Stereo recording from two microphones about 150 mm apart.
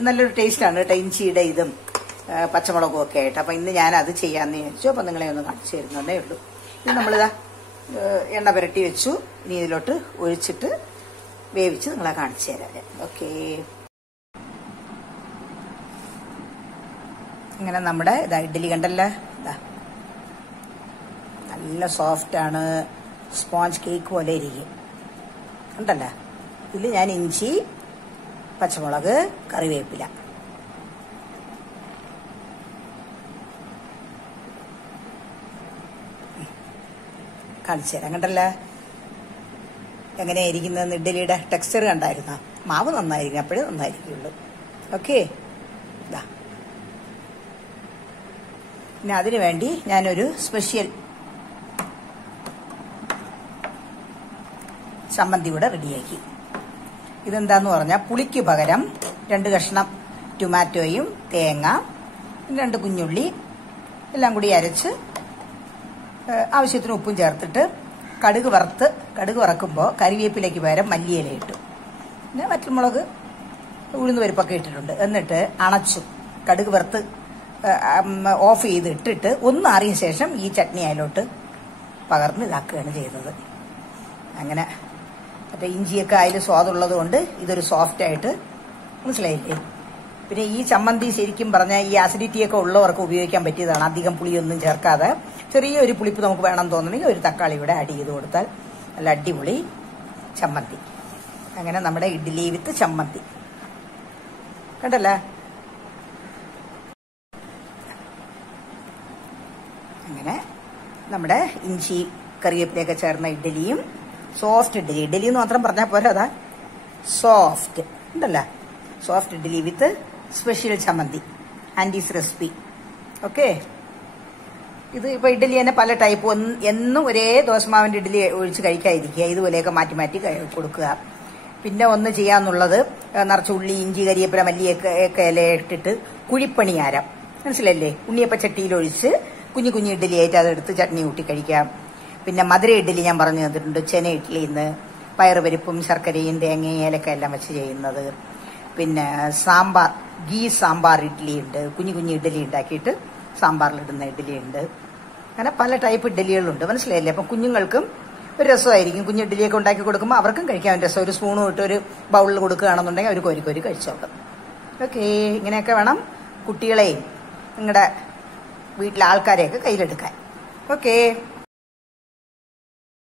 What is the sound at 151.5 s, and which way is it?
A woman's voice, centre (ahead or behind).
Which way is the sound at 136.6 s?
10° left (ahead or behind).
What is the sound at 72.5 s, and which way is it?
A woman's voice, 5° left (ahead or behind).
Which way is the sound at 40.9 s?
50° left (ahead or behind).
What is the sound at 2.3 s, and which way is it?
A woman's voice, 10° left (ahead or behind).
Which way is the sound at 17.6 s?
Centre (ahead or behind).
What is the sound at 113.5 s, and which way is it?
A woman's voice, 10° left (ahead or behind).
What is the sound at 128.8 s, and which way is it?
A woman's voice, 5° right (ahead or behind).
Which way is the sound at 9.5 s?
Centre (ahead or behind).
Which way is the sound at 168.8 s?
5° left (ahead or behind).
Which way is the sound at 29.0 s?
Centre (ahead or behind).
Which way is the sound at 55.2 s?
5° left (ahead or behind).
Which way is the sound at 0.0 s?
5° left (ahead or behind).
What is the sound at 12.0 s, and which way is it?
A woman's voice, 10° left (ahead or behind).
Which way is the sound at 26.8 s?
5° right (ahead or behind).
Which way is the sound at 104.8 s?
5° left (ahead or behind).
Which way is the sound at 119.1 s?
Centre (ahead or behind).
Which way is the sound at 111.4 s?
Centre (ahead or behind).